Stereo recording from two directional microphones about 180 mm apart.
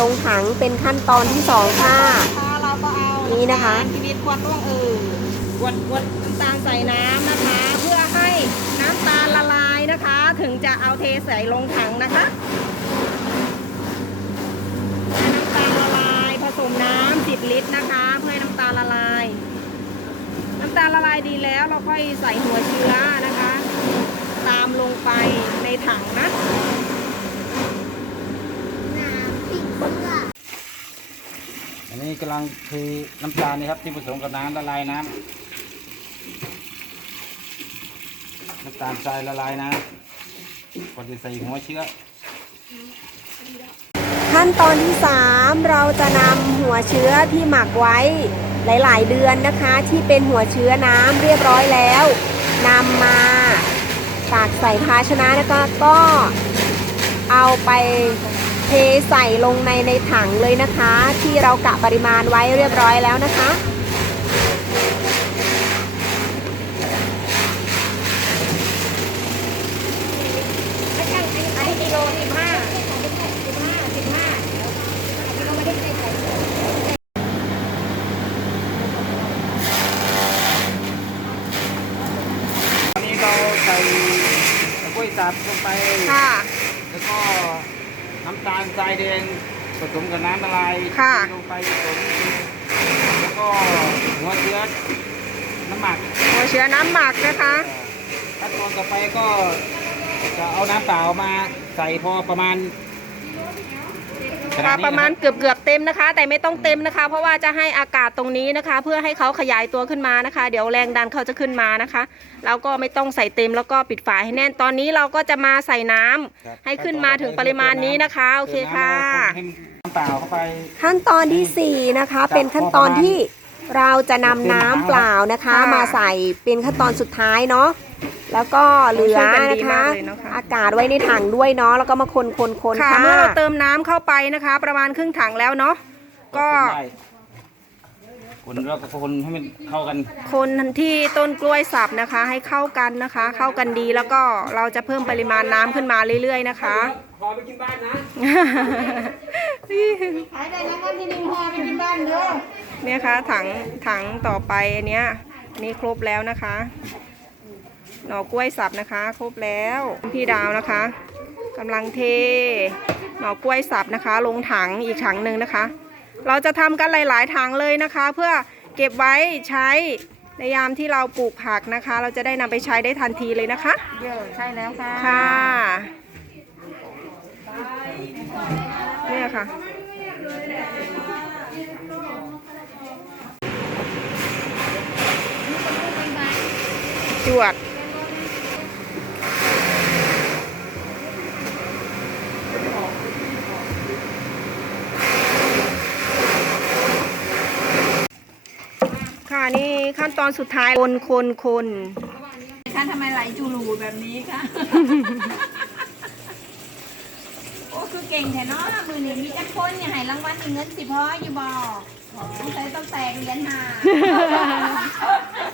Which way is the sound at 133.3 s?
Centre (ahead or behind).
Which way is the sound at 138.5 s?
5° left (ahead or behind).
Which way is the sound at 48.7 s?
10° right (ahead or behind).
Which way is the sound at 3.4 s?
10° right (ahead or behind).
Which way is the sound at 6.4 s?
45° left (ahead or behind).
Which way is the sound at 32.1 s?
20° left (ahead or behind).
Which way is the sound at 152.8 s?
Centre (ahead or behind).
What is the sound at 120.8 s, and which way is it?
A woman's voice, 5° right (ahead or behind).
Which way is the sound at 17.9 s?
55° left (ahead or behind).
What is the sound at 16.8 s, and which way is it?
Speech, 45° left (ahead or behind).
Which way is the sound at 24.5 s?
45° left (ahead or behind).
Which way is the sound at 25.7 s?
45° left (ahead or behind).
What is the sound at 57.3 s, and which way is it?
Speech, 10° right (ahead or behind).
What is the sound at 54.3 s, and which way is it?
Speech, 10° right (ahead or behind).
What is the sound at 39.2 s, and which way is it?
Speech, 15° left (ahead or behind).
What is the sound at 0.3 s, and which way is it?
Speech, 10° right (ahead or behind).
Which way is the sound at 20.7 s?
55° left (ahead or behind).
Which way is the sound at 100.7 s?
30° left (ahead or behind).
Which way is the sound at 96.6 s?
5° left (ahead or behind).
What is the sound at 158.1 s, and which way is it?
Speech, centre (ahead or behind).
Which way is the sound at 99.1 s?
30° left (ahead or behind).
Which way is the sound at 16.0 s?
45° left (ahead or behind).